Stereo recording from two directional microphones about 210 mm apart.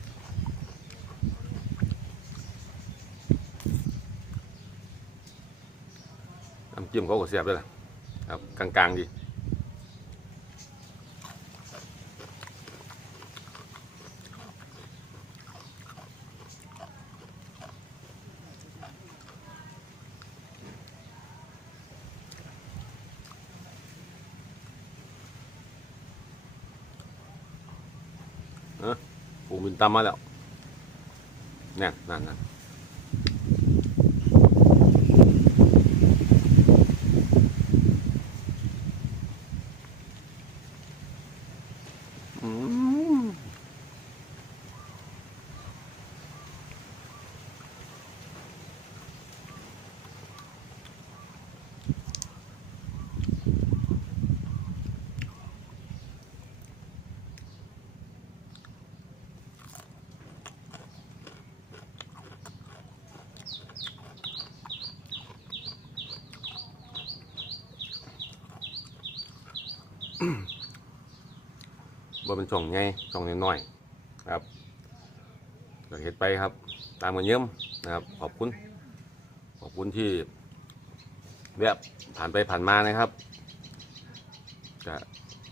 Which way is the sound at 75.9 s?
10° left (ahead or behind).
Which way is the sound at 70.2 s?
5° left (ahead or behind).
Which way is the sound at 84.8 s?
10° left (ahead or behind).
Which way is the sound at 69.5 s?
20° right (ahead or behind).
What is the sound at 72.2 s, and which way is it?
Speech, 10° left (ahead or behind).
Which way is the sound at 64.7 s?
5° left (ahead or behind).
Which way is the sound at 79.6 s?
10° left (ahead or behind).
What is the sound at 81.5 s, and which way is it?
Speech, 10° left (ahead or behind).